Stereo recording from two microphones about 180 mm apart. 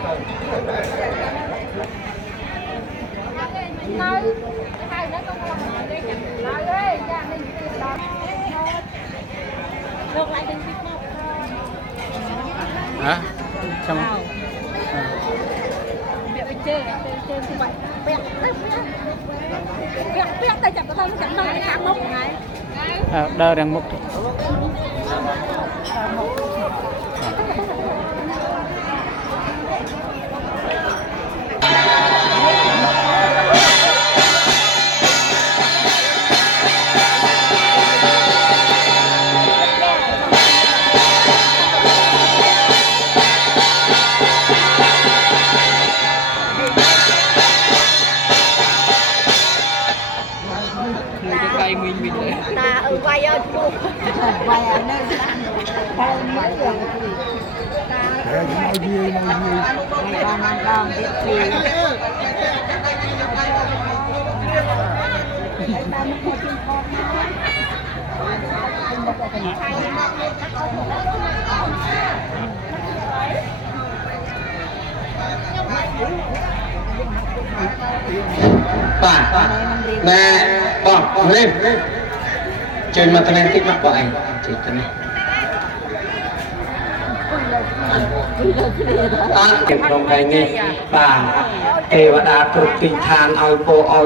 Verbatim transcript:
nơi hai nó không làm đi lại đấy ra mình tìm đó được lại từng chút một hả sao mà mẹไปchơi chơi chơi vậy bẹt bẹt bẹt tay chặt tao nó chặt tao cái cán mốc này đơ đang mốc ta ở vay ơi chú vay ở nơi không mấy giờ ta nói gì nói gì ta mang đòn biết gì ta mất một chân con Pak, nè, bỏ lên, trên mặt lên cái mặt của anh, chỉ cái này. Ăn trong cái nghe, bà, Eva đã cực kinh than ao po ao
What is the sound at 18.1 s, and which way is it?
Speech, 70° left (ahead or behind).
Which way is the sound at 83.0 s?
70° left (ahead or behind).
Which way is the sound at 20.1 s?
60° left (ahead or behind).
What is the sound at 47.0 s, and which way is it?
Music, 35° left (ahead or behind).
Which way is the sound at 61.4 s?
65° left (ahead or behind).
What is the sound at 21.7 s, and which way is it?
Speech, 75° left (ahead or behind).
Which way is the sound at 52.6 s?
75° left (ahead or behind).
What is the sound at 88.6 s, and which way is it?
A man's voice, 30° left (ahead or behind).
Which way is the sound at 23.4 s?
10° right (ahead or behind).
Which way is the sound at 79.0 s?
60° left (ahead or behind).